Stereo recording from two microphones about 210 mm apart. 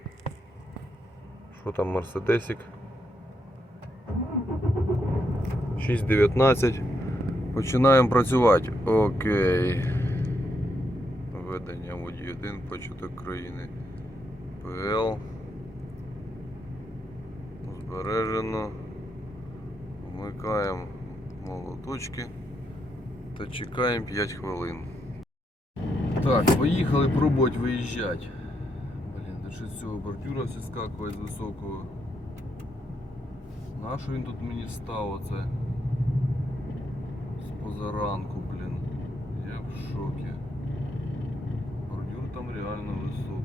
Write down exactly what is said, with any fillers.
Що там, Мерседесик? шість дев'ятнадцять. Починаємо працювати. Окей. Ведення водій один, початок країни. ПЛ. Збережено. Вмикаємо молоточки та чекаємо п'ять хвилин. Так, поїхали пробувати виїжджати. Блін, до щось цього бордюра все скакує з високого. Нащо він тут мені став оце? З позаранку, блін. Я в шокі. Бордюр там реально високий.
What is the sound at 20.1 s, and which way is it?
Speech, 15° left (ahead or behind).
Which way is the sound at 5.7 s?
5° left (ahead or behind).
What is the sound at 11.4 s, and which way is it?
Speech, 10° left (ahead or behind).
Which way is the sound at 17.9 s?
15° left (ahead or behind).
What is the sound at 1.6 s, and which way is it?
Speech, 10° left (ahead or behind).